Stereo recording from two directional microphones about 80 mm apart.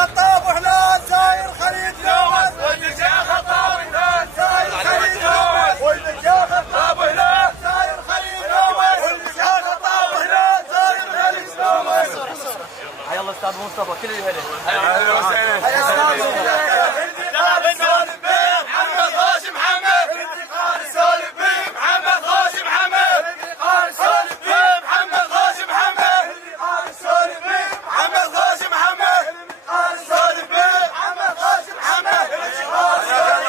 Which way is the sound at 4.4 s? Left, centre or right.
Right.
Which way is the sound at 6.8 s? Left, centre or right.
Right.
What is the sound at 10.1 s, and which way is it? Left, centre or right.
Battle cry, right.